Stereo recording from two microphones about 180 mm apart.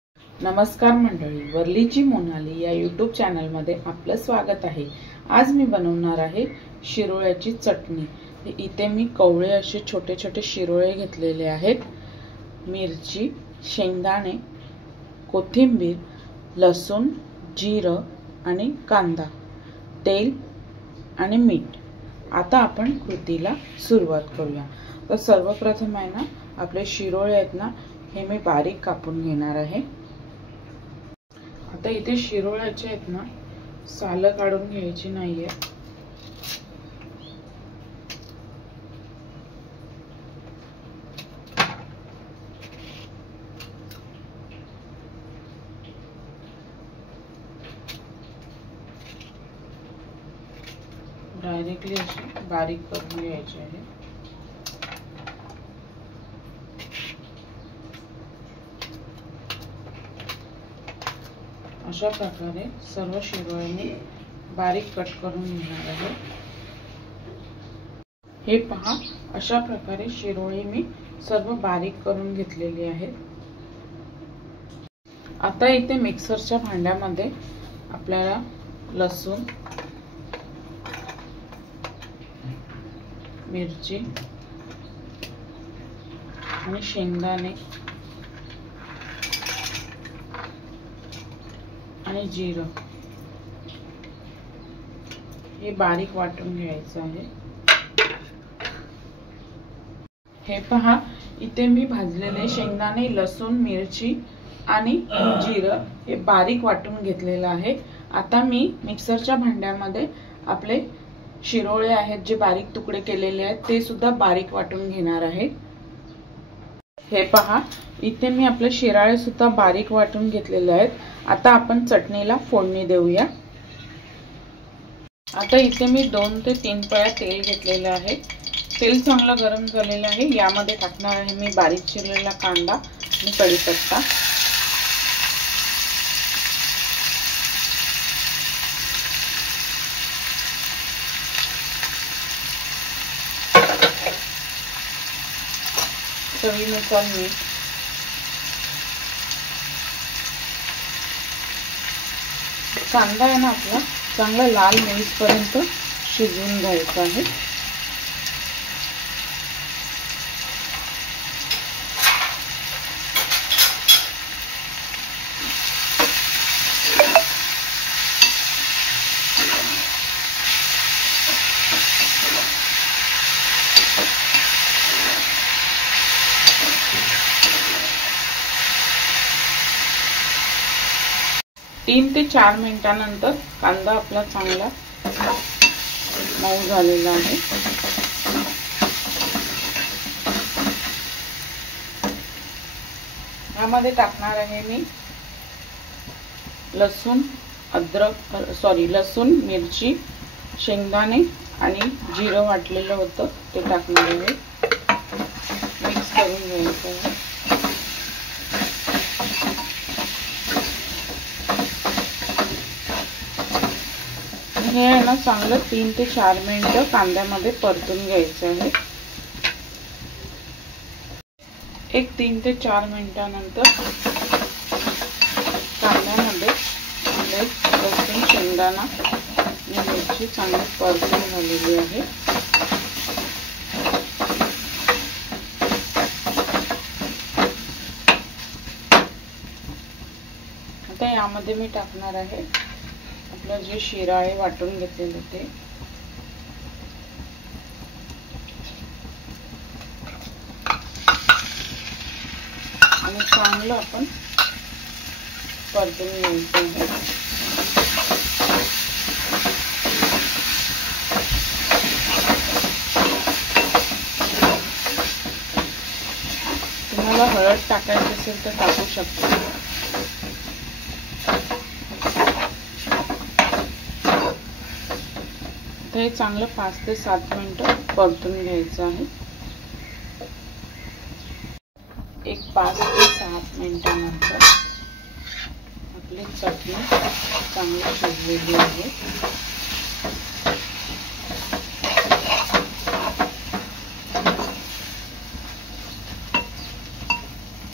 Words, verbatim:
नमस्कार मंडळी, वर्लीची मोनाली या यूट्यूब चॅनलमध्ये आपलं स्वागत आहे। आज मी बनवणार आहे शिरोळ्याची चटणी। इथे मी कवळे असे छोटे छोटे शिरोळे घेतलेले आहेत। मिरची, शेंगदाणे, कोथिंबीर, लसूण, जिरं आणि कांदा, तेल आणि मीठ। आता आपण कृतीला सुरुवात करूया। तर सर्वप्रथम आहे ना, आपले शिरोळे आहेत ना, हे मी बारीक कापून घेणार आहे। आता इथे शिरोळ्याचे आहेत ना, साल काढून घ्यायची नाहीये। डायरेक्टली अशी बारीक करून घ्यायची आहे। अशा प्रकारे सर्व शिरोळे मी बारीक कट करून घेणार आहे। हे पहा, अशा प्रकारे शिरोळे मी सर्व बारीक करून घेतलेली आहेत। आता इथे मिक्सरच्या भांड्यामध्ये आपल्याला लसूण, मिरची आणि शेंगदाणे आणि जिरं हे बारीक वाटून घ्यायचं आहे। हे पहा, इथे मी भाजलेले शेंगदाणे, लसूण, मिरची आणि जिरं हे बारीक वाटून घेतलेलं आहे। आता मी मिक्सरच्या भांड्यामध्ये आपले शिरोळे आहेत जे बारीक तुकडे केलेले आहेत ते सुद्धा बारीक वाटून घेणार आहे। हे पहा, इथे मी आपले शिराळे सुद्धा बारीक वाटून घेतलेले आहेत। आता आपण चटणीला फोडणी देऊया। आता इथे मी दोन ते तीन पळ्या तेल घेतलेले आहे। तेल चांगलं गरम झालेलं आहे। यामध्ये टाकणार आहे मी बारीक चिरलेला कांदा आणि कढीपत्ता। चवीनुसार मीठ, कांदा आहे ना आपला चांगला लाल होईपर्यंत शिजवून घ्यायचा आहे। तीन ते चार मिनिटांनंतर कांदा आपला चांगला मऊ झालेला आहे। यामध्ये टाकणार आहे मी लसूण, अद्रक सॉरी लसूण, मिरची, शेंगदाणे आणि जिरं वाटलेलं होतं ते टाकणार आहे। मिक्स करून घ्यायचं आहे। हे आहे ना चांगलं तीन ते चार मिनिटं कांद्यामध्ये परतून घ्यायचं आहे। एक तीन ते चार मिनिटांनंतर कांद्यामध्ये लसूण, शेंगदाणा आणि मिरची चांगली परतून झालेली आहे। आता यामध्ये मी टाकणार आहे आपलं जे शिराळे वाटून घेतलेले ते। आणि चांगलं आपण परतून घ्यायचं आहे। तुम्हाला हळद टाकायची असेल तर टाकू शकता। हे चांगलं पाच ते सात मिनिटं परतून घ्यायचं आहे। एक पाच ते सात मिनिटांनंतर आपली चटणी चांगली शिजलेली आहे।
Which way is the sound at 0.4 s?
30° right (ahead or behind).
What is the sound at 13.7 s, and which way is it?
Speech, 30° right (ahead or behind).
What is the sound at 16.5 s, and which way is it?
Speech, 25° right (ahead or behind).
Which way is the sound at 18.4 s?
25° right (ahead or behind).